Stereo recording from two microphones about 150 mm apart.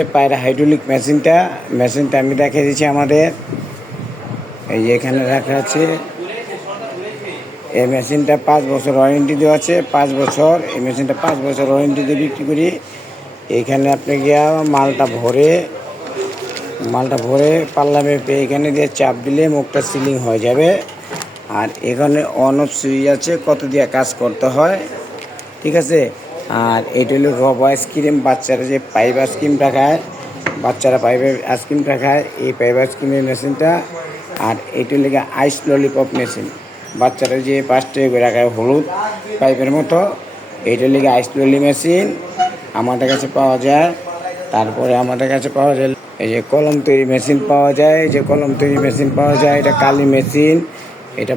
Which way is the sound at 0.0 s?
5° left (ahead or behind).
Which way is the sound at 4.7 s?
10° left (ahead or behind).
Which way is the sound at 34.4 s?
15° left (ahead or behind).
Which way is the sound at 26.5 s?
30° left (ahead or behind).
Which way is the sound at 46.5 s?
15° left (ahead or behind).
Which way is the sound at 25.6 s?
15° left (ahead or behind).